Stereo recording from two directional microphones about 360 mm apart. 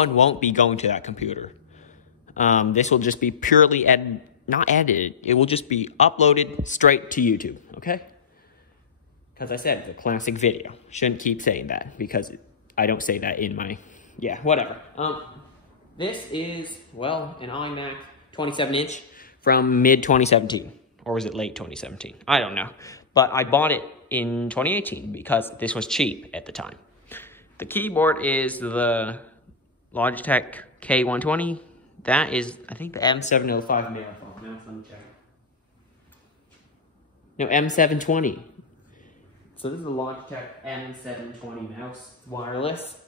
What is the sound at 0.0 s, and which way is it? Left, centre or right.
Speech, centre.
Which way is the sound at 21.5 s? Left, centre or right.
Centre.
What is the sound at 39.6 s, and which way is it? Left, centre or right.
Speech, centre.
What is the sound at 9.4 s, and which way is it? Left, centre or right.
Speech, left.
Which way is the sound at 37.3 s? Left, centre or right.
Left.